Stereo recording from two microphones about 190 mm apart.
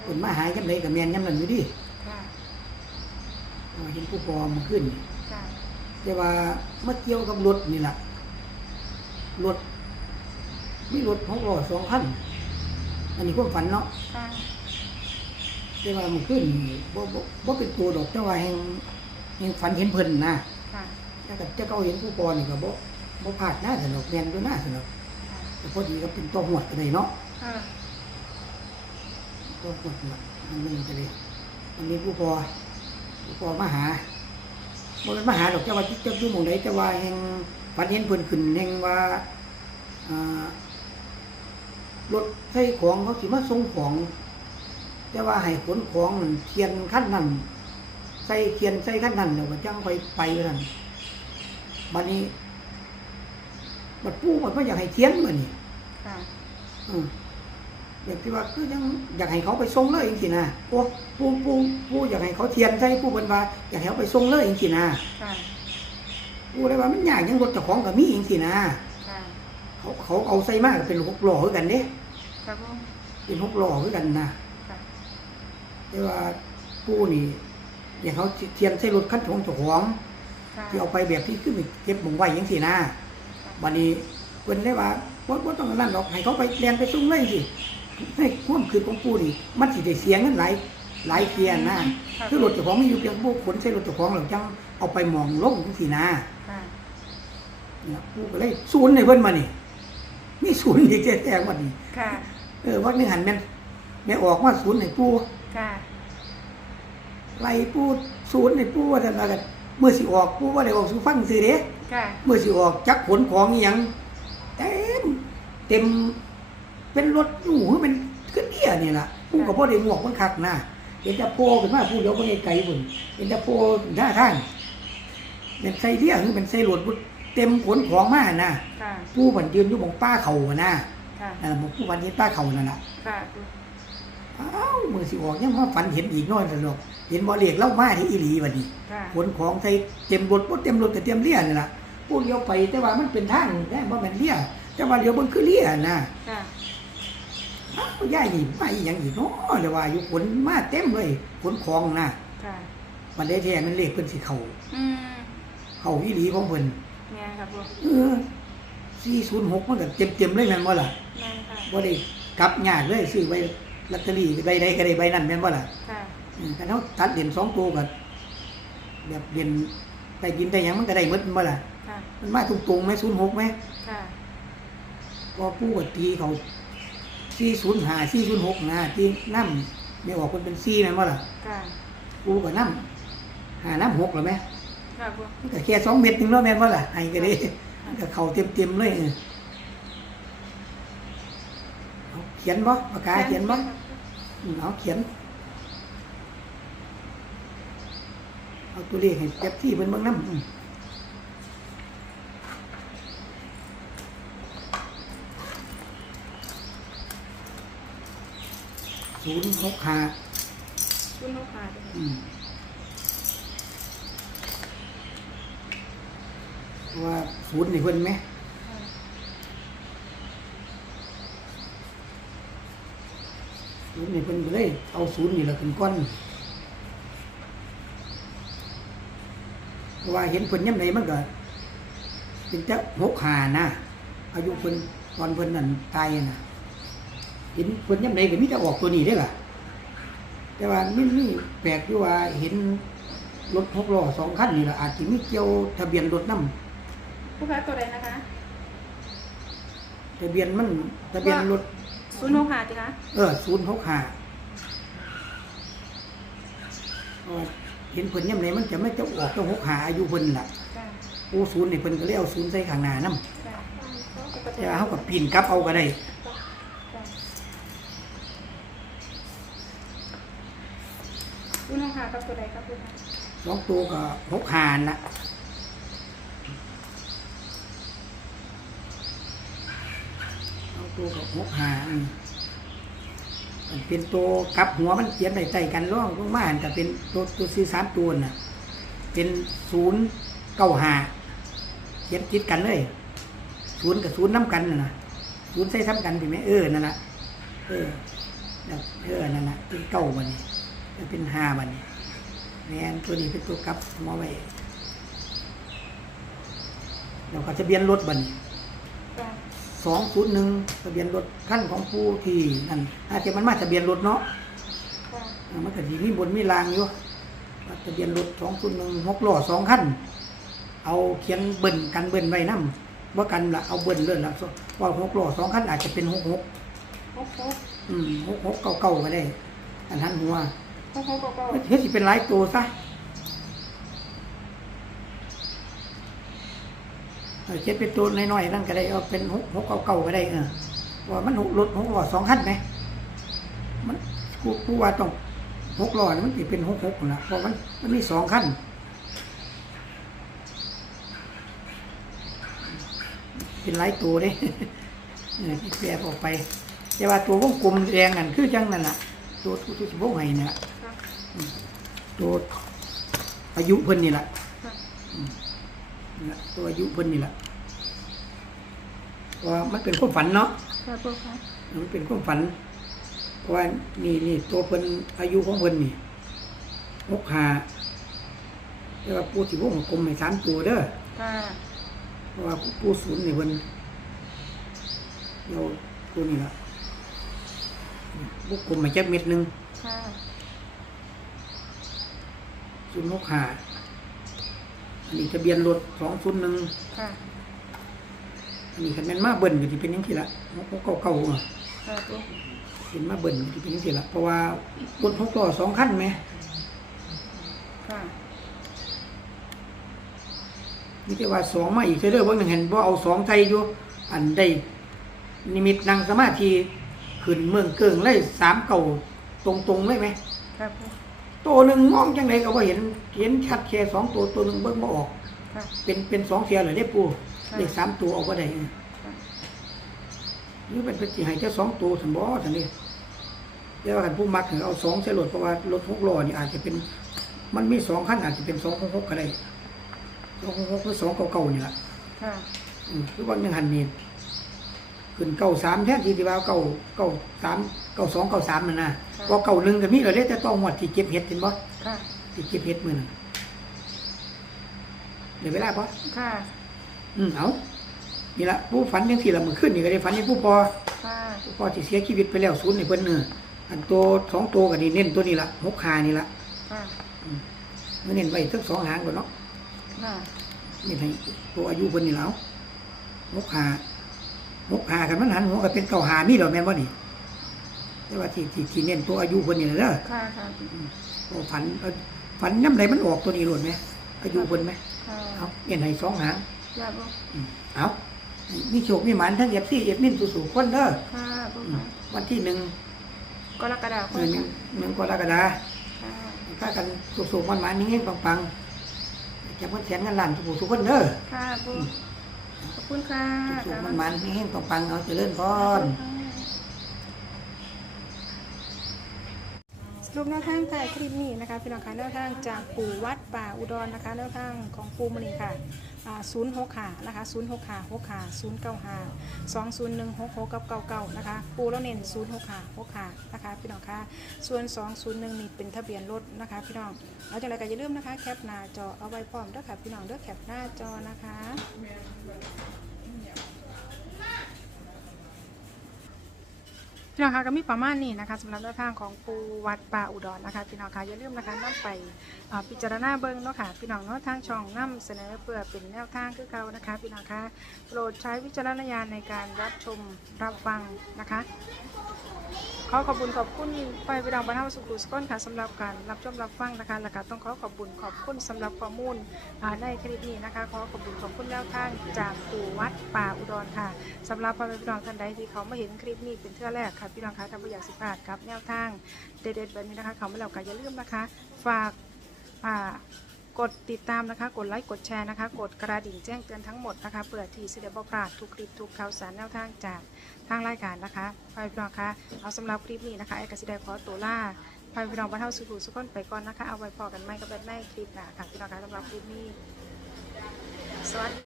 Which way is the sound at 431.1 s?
5° right (ahead or behind).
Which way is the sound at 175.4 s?
15° right (ahead or behind).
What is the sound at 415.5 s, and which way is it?
Speech, 5° right (ahead or behind).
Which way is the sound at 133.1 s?
5° right (ahead or behind).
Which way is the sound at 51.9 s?
15° right (ahead or behind).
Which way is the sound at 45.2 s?
15° right (ahead or behind).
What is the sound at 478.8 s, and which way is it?
Speech, 10° right (ahead or behind).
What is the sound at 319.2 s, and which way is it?
A man's voice, 10° right (ahead or behind).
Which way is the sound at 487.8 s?
5° right (ahead or behind).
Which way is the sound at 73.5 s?
15° right (ahead or behind).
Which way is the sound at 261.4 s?
15° right (ahead or behind).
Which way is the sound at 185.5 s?
15° right (ahead or behind).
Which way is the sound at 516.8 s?
Centre (ahead or behind).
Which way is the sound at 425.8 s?
5° right (ahead or behind).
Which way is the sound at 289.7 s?
5° right (ahead or behind).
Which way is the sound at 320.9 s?
10° right (ahead or behind).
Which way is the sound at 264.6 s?
5° right (ahead or behind).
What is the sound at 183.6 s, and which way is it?
Speech, 15° right (ahead or behind).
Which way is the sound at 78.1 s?
15° right (ahead or behind).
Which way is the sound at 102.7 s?
15° right (ahead or behind).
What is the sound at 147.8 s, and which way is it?
Speech, 15° right (ahead or behind).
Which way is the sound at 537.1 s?
5° right (ahead or behind).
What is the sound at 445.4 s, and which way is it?
Speech, 5° right (ahead or behind).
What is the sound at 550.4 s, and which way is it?
A woman's voice, 5° right (ahead or behind).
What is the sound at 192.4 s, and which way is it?
Speech, 15° right (ahead or behind).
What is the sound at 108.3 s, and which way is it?
Speech, 15° right (ahead or behind).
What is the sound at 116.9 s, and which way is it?
Speech, 20° right (ahead or behind).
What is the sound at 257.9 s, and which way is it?
Speech, 15° right (ahead or behind).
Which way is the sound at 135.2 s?
15° right (ahead or behind).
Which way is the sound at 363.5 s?
15° right (ahead or behind).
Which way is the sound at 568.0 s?
5° right (ahead or behind).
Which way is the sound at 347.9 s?
15° right (ahead or behind).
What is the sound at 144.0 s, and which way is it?
Speech, 15° right (ahead or behind).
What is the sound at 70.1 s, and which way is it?
Speech, 15° right (ahead or behind).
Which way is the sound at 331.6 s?
5° right (ahead or behind).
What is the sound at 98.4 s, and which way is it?
Speech, 15° right (ahead or behind).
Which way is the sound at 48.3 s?
15° right (ahead or behind).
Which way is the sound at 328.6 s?
15° right (ahead or behind).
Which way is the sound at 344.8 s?
10° right (ahead or behind).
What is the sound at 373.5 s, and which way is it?
Speech, 10° right (ahead or behind).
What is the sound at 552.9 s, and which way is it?
A woman's voice, 10° right (ahead or behind).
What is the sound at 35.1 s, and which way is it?
Speech, 15° right (ahead or behind).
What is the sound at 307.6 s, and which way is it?
A man's voice, 10° right (ahead or behind).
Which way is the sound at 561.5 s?
5° right (ahead or behind).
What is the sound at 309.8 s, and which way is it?
A man's voice, 15° right (ahead or behind).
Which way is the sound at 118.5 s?
15° right (ahead or behind).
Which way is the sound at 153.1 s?
15° right (ahead or behind).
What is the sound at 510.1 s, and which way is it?
A woman's voice, 15° right (ahead or behind).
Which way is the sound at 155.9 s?
15° right (ahead or behind).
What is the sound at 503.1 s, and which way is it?
Speech, centre (ahead or behind).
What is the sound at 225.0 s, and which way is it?
Speech, 20° right (ahead or behind).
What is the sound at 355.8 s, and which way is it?
Speech, 5° right (ahead or behind).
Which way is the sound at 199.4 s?
15° right (ahead or behind).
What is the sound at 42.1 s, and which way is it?
Speech, 15° right (ahead or behind).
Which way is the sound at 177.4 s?
15° right (ahead or behind).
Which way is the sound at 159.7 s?
15° right (ahead or behind).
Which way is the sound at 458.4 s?
5° right (ahead or behind).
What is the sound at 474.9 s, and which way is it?
Speech, 10° right (ahead or behind).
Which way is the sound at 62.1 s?
15° right (ahead or behind).